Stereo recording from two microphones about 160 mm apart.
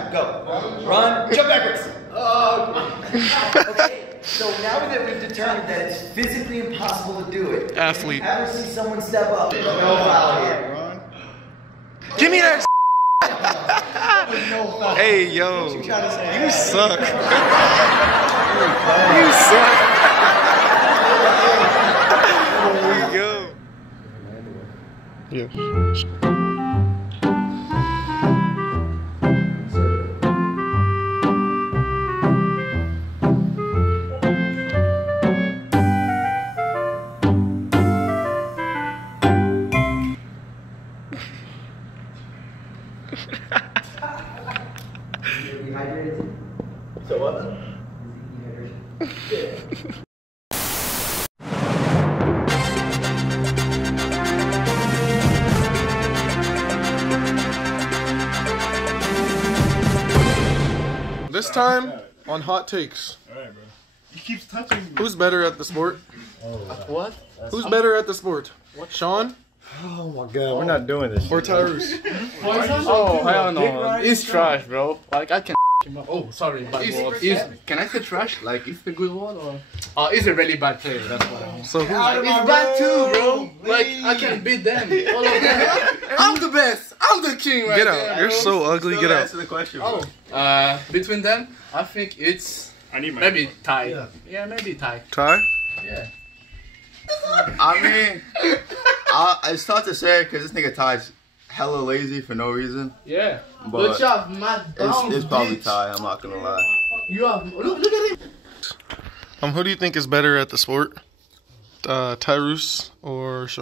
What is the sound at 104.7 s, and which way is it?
Speech, 5° left (ahead or behind).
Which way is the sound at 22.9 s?
10° left (ahead or behind).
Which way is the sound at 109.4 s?
5° left (ahead or behind).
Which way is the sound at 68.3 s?
15° right (ahead or behind).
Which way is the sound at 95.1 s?
15° left (ahead or behind).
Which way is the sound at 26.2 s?
Centre (ahead or behind).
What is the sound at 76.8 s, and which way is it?
Speech, 15° left (ahead or behind).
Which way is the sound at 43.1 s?
35° left (ahead or behind).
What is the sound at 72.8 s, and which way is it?
Speech, 15° left (ahead or behind).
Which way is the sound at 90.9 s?
20° left (ahead or behind).